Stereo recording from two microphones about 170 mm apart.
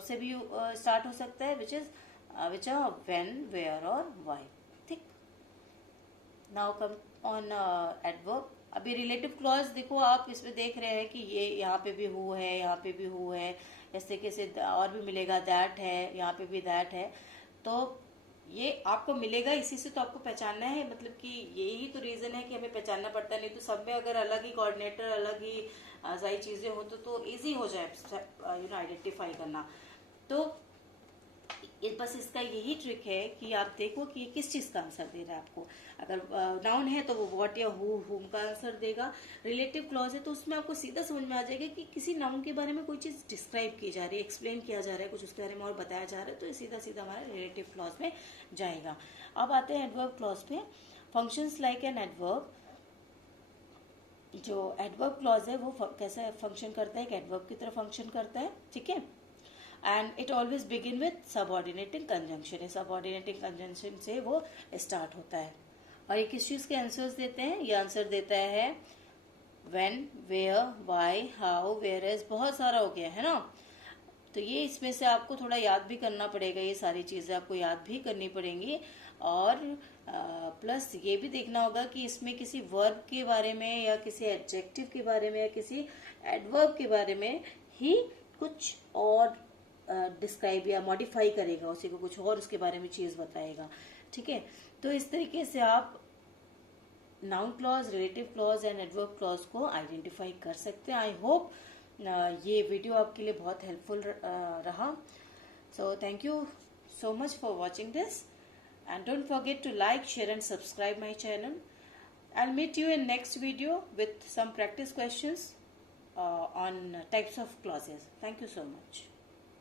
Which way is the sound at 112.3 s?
40° left (ahead or behind).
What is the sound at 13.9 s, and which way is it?
A woman's voice, 45° left (ahead or behind).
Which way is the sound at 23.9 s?
35° left (ahead or behind).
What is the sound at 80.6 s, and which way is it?
A woman's voice, 45° left (ahead or behind).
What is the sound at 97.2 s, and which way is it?
A woman's voice, 50° left (ahead or behind).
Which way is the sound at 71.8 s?
45° left (ahead or behind).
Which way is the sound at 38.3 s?
40° left (ahead or behind).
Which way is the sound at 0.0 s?
50° left (ahead or behind).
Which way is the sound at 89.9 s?
60° left (ahead or behind).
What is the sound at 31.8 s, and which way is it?
A woman's voice, 35° left (ahead or behind).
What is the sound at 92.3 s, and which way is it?
A woman's voice, 55° left (ahead or behind).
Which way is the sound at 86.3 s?
55° left (ahead or behind).